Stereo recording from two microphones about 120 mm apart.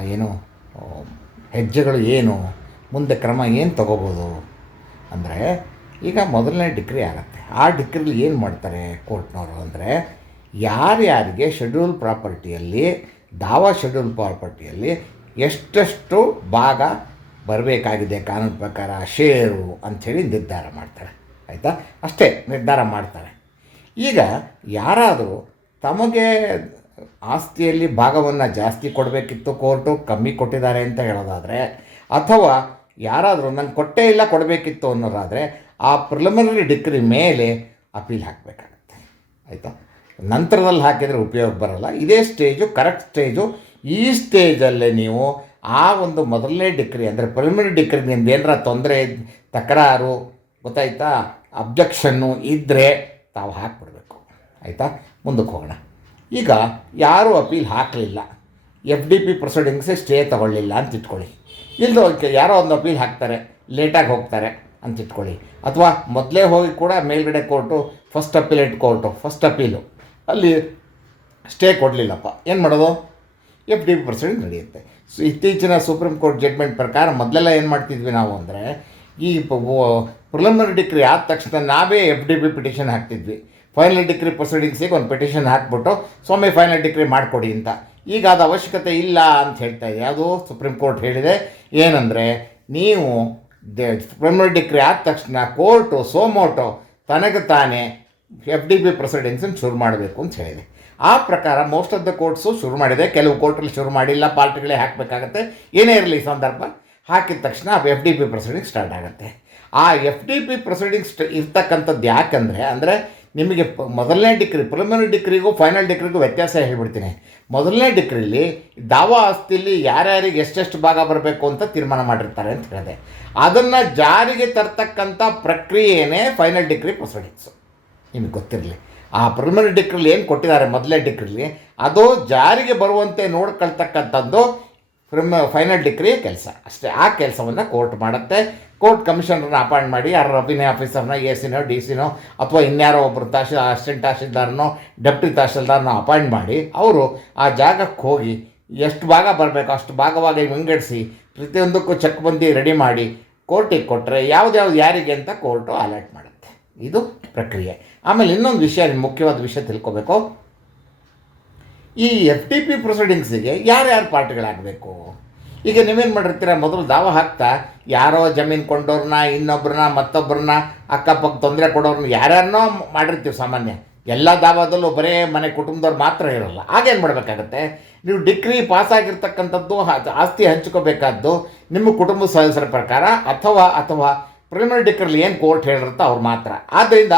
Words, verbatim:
ಏನು ಹೆಜ್ಜೆಗಳು ಏನು, ಮುಂದೆ ಕ್ರಮ ಏನು ತಗೋಬೋದು ಅಂದರೆ, ಈಗ ಮೊದಲನೇ ಡಿಕ್ರಿ ಆಗುತ್ತೆ. ಆ ಡಿಕ್ರಿಲಿ ಏನು ಮಾಡ್ತಾರೆ ಕೋರ್ಟ್ನವರು ಅಂದರೆ, ಯಾರ್ಯಾರಿಗೆ ಶೆಡ್ಯೂಲ್ ಪ್ರಾಪರ್ಟಿಯಲ್ಲಿ ದಾವಾ ಶೆಡ್ಯೂಲ್ ಪ್ರಾಪರ್ಟಿಯಲ್ಲಿ ಎಷ್ಟೆಷ್ಟು ಭಾಗ ಬರಬೇಕಾಗಿದೆ ಕಾನೂನು ಪ್ರಕಾರ ಶೇರು ಅಂಥೇಳಿ ನಿರ್ಧಾರ ಮಾಡ್ತಾರೆ. ಆಯಿತಾ, ಅಷ್ಟೇ ನಿರ್ಧಾರ ಮಾಡ್ತಾರೆ. ಈಗ ಯಾರಾದರೂ ತಮಗೆ ಆಸ್ತಿಯಲ್ಲಿ ಭಾಗವನ್ನು ಜಾಸ್ತಿ ಕೊಡಬೇಕಿತ್ತು, ಕೋರ್ಟು ಕಮ್ಮಿ ಕೊಟ್ಟಿದ್ದಾರೆ ಅಂತ ಹೇಳೋದಾದರೆ, ಅಥವಾ ಯಾರಾದರೂ ನಂಗೆ ಕೊಟ್ಟೇ ಇಲ್ಲ ಕೊಡಬೇಕಿತ್ತು ಅನ್ನೋದಾದರೆ ಆ ಪ್ರಿಲಿಮಿನರಿ ಡಿಕ್ರಿ ಮೇಲೆ ಅಪೀಲ್ ಹಾಕಬೇಕಾಗತ್ತೆ. ಆಯಿತಾ, ನಂತರದಲ್ಲಿ ಹಾಕಿದರೆ ಉಪಯೋಗ ಬರೋಲ್ಲ. ಇದೇ ಸ್ಟೇಜು ಕರೆಕ್ಟ್ ಸ್ಟೇಜು. ಈ ಸ್ಟೇಜಲ್ಲೇ ನೀವು ಆ ಒಂದು ಮೊದಲನೇ ಡಿಕ್ರಿ ಅಂದರೆ ಪ್ರಿಲಿಮಿನರಿ ಡಿಕ್ರಿ ನಿಮ್ದು ಏನಾರ ತೊಂದರೆ, ತಕರಾರು, ಗೊತ್ತಾಯ್ತಾ, ಅಬ್ಜೆಕ್ಷನ್ನು ಇದ್ದರೆ ತಾವು ಹಾಕಿಬಿಡ್ಬೇಕು. ಆಯಿತಾ, ಮುಂದಕ್ಕೆ ಹೋಗೋಣ. ಈಗ ಯಾರೂ ಅಪೀಲ್ ಹಾಕಲಿಲ್ಲ, ಎಫ್ ಡಿ ಪಿ ಪ್ರೊಸೀಡಿಂಗ್ಸೇ ಸ್ಟೇ ತೊಗೊಳ್ಳಿಲ್ಲ ಅಂತ ಇಟ್ಕೊಳ್ಳಿ. ಇಲ್ಲದೋಕೆ ಯಾರೋ ಒಂದು ಅಪೀಲ್ ಹಾಕ್ತಾರೆ, ಲೇಟಾಗಿ ಹೋಗ್ತಾರೆ ಅಂತ ಇಟ್ಕೊಳ್ಳಿ. ಅಥವಾ ಮೊದಲೇ ಹೋಗಿ ಕೂಡ ಮೇಲ್ಗಡೆ ಕೋರ್ಟು, ಫಸ್ಟ್ ಅಪೀಲೇಟ್ ಕೋರ್ಟು, ಫಸ್ಟ್ ಅಪೀಲು ಅಲ್ಲಿ ಸ್ಟೇ ಕೊಡಲಿಲ್ಲಪ್ಪ, ಏನು ಮಾಡೋದು? ಎಫ್ ಡಿ ಪಿ ಪ್ರೊಸೀಡಿಂಗ್ ನಡೆಯುತ್ತೆ. ಸೊ ಇತ್ತೀಚಿನ ಸುಪ್ರೀಂ ಕೋರ್ಟ್ ಜಡ್ಮೆಂಟ್ ಪ್ರಕಾರ ಮೊದಲೆಲ್ಲ ಏನು ಮಾಡ್ತಿದ್ವಿ ನಾವು ಅಂದರೆ, ಈ ಪ್ರಿಲಿಮಿನರಿ ಡಿಕ್ರಿ ಆದ ತಕ್ಷಣ ನಾವೇ F D P petition ಹಾಕ್ತಿದ್ವಿ. Final decree ಪ್ರೊಸೀಡಿಂಗ್ಸಿಗೆ ಒಂದು ಪಿಟಿಷನ್ ಹಾಕ್ಬಿಟ್ಟು ಸ್ವಾಮಿ ಫೈನಲ್ ಡಿಕ್ರಿ ಮಾಡಿಕೊಡಿ ಅಂತ. ಈಗ ಅದು ಅವಶ್ಯಕತೆ ಇಲ್ಲ ಅಂತ ಹೇಳ್ತಾ ಇದೆ. ಅದು ಸುಪ್ರೀಂ ಕೋರ್ಟ್ ಹೇಳಿದೆ. ಏನಂದರೆ, ನೀವು ಪ್ರಿಲಿಮಿನರಿ ಡಿಕ್ರಿ ಆದ ತಕ್ಷಣ ಕೋರ್ಟು ಸೋಮೋಟೋ ತನಗೆ ತಾನೇ ಎಫ್ ಡಿ ಪಿ ಪ್ರೊಸೀಡಿಂಗ್ಸನ್ನು ಶುರು ಮಾಡಬೇಕು ಅಂತ ಹೇಳಿದೆ. ಆ ಪ್ರಕಾರ ಮೋಸ್ಟ್ ಆಫ್ ದ ಕೋರ್ಟ್ಸು ಶುರು ಮಾಡಿದೆ. ಕೆಲವು ಕೋರ್ಟಲ್ಲಿ ಶುರು ಮಾಡಿಲ್ಲ, ಪಾರ್ಟಿಗಳೇ ಹಾಕಬೇಕಾಗತ್ತೆ. ಏನೇ ಇರಲಿ ಈ ಸಂದರ್ಭ, ಹಾಕಿದ ತಕ್ಷಣ F D P proceeding start ಆಗುತ್ತೆ. ಆ ಎಫ್ ಡಿ ಪಿ ಪ್ರೊಸೀಡಿಂಗ್ಸ್ ಇರ್ತಕ್ಕಂಥದ್ದು ಯಾಕಂದರೆ, ಅಂದರೆ ನಿಮಗೆ ಮೊದಲನೇ ಡಿಕ್ರಿ ಪ್ರಿಲಿಮಿನರಿ ಡಿಕ್ರಿಗೂ ಫೈನಲ್ ಡಿಕ್ರಿಗೂ ವ್ಯತ್ಯಾಸ ಹೇಳ್ಬಿಡ್ತೀನಿ. ಮೊದಲನೇ ಡಿಕ್ರಿಲಿ ದಾವಾ ಆಸ್ತಿಯಲ್ಲಿ ಯಾರ್ಯಾರಿಗೆ ಎಷ್ಟೆಷ್ಟು ಭಾಗ ಬರಬೇಕು ಅಂತ ತೀರ್ಮಾನ ಮಾಡಿರ್ತಾರೆ ಅಂತ ಹೇಳಿದೆ. ಅದನ್ನು ಜಾರಿಗೆ ತರ್ತಕ್ಕಂಥ ಪ್ರಕ್ರಿಯೆಯೇ ಫೈನಲ್ ಡಿಕ್ರಿ ಪ್ರೊಸೀಡಿಂಗ್ಸು. ನಿಮಗೆ ಗೊತ್ತಿರಲಿ, ಆ ಪ್ರಿಲಿಮಿನರಿ ಡಿಕ್ರಿಲಿ ಏನು ಕೊಟ್ಟಿದ್ದಾರೆ ಮೊದಲನೇ ಡಿಕ್ರಿಲಿ, ಅದು ಜಾರಿಗೆ ಬರುವಂತೆ ನೋಡ್ಕೊಳ್ತಕ್ಕಂಥದ್ದು ಪ್ರಿಮ ಫೈನಲ್ ಡಿಕ್ರಿ ಕೆಲಸ ಅಷ್ಟೇ. ಆ ಕೆಲಸವನ್ನು ಕೋರ್ಟ್ ಮಾಡುತ್ತೆ. ಕೋರ್ಟ್ ಕಮಿಷನರ್ನ ಅಪಾಯಿಂಟ್ ಮಾಡಿ, ಯಾರು ರೆವಿನ್ಯೂ ಆಫೀಸರ್ನ, ಎ ಸಿನೋ ಡಿ ಸಿನೋ ಅಥವಾ ಇನ್ಯಾರೋ ಒಬ್ಬರು ತಹಶೀಲ್ ಅಸಿಸ್ಟೆಂಟ್ ತಹಶೀಲ್ದಾರನೋ ಡೆಪ್ಟಿ ತಹಶೀಲ್ದಾರನೋ ಅಪಾಯಿಂಟ್ ಮಾಡಿ, ಅವರು ಆ ಜಾಗಕ್ಕೆ ಹೋಗಿ ಎಷ್ಟು ಭಾಗ ಬರಬೇಕು ಅಷ್ಟು ಭಾಗವಾಗಿ ವಿಂಗಡಿಸಿ ಪ್ರತಿಯೊಂದಕ್ಕೂ ಚೆಕ್ ಬಂದು ರೆಡಿ ಮಾಡಿ ಕೋರ್ಟಿಗೆ ಕೊಟ್ಟರೆ ಯಾವುದ್ಯಾವ್ದು ಯಾರಿಗೆ ಅಂತ ಕೋರ್ಟು ಅಲರ್ಟ್ ಮಾಡುತ್ತೆ. ಇದು ಪ್ರಕ್ರಿಯೆ. ಆಮೇಲೆ ಇನ್ನೊಂದು ವಿಷಯ, ಮುಖ್ಯವಾದ ವಿಷಯ ತಿಳ್ಕೊಬೇಕು. ಈ ಎಫ್ ಡಿ ಪಿ ಪ್ರೊಸೀಡಿಂಗ್ಸಿಗೆ ಯಾರ್ಯಾರು ಪಾರ್ಟಿಗಳಾಗಬೇಕು? ಈಗ ನೀವೇನು ಮಾಡಿರ್ತೀರ, ಮೊದಲು ದಾವ ಹಾಕ್ತಾ ಯಾರೋ ಜಮೀನು ಕೊಂಡವ್ರನ್ನ, ಇನ್ನೊಬ್ಬರನ್ನ, ಮತ್ತೊಬ್ಬರನ್ನ, ಅಕ್ಕಪಕ್ಕ ತೊಂದರೆ ಕೊಡೋರನ್ನ ಯಾರ್ಯಾರನ್ನೋ ಮಾಡಿರ್ತೀವಿ. ಸಾಮಾನ್ಯ ಎಲ್ಲ ದಾವಾದಲ್ಲೂ ಬರೇ ಮನೆ ಕುಟುಂಬದವ್ರು ಮಾತ್ರ ಇರೋಲ್ಲ. ಆಗೇನು ಮಾಡಬೇಕಾಗತ್ತೆ, ನೀವು ಡಿಕ್ರಿ ಪಾಸಾಗಿರ್ತಕ್ಕಂಥದ್ದು ಆಸ್ತಿ ಹಂಚ್ಕೋಬೇಕಾದ್ದು ನಿಮ್ಮ ಕುಟುಂಬದ ಸದಸ್ಯರ ಪ್ರಕಾರ ಅಥವಾ ಅಥವಾ ಪ್ರಿಲಿಮಿನರಿ ಡಿಕ್ರಿಲಿ ಏನು ಕೋರ್ಟ್ ಹೇಳಿರುತ್ತೋ ಅವ್ರು ಮಾತ್ರ. ಆದ್ದರಿಂದ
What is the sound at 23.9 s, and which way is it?
Speech, 15° left (ahead or behind).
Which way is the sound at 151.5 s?
15° left (ahead or behind).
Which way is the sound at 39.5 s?
20° left (ahead or behind).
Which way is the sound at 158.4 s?
15° left (ahead or behind).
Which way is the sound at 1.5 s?
15° left (ahead or behind).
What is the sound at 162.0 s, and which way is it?
Speech, 15° left (ahead or behind).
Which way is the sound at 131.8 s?
10° left (ahead or behind).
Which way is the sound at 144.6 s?
15° left (ahead or behind).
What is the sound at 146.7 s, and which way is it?
Speech, 10° left (ahead or behind).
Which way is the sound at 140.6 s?
15° left (ahead or behind).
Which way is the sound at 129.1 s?
15° left (ahead or behind).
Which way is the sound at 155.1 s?
15° left (ahead or behind).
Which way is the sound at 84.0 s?
15° left (ahead or behind).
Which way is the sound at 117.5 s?
15° left (ahead or behind).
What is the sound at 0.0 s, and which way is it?
Speech, 15° left (ahead or behind).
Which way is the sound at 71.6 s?
15° left (ahead or behind).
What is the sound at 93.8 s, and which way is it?
Speech, 15° left (ahead or behind).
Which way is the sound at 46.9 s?
15° left (ahead or behind).